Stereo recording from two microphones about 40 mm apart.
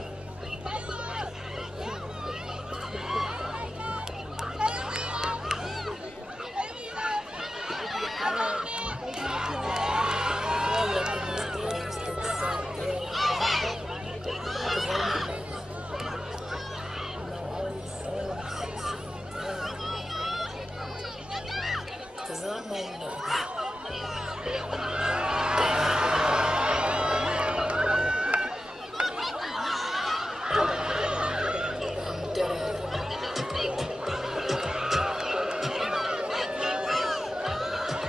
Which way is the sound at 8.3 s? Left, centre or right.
Centre.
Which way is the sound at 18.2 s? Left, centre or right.
Centre.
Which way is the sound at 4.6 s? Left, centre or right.
Right.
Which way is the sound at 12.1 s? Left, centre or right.
Centre.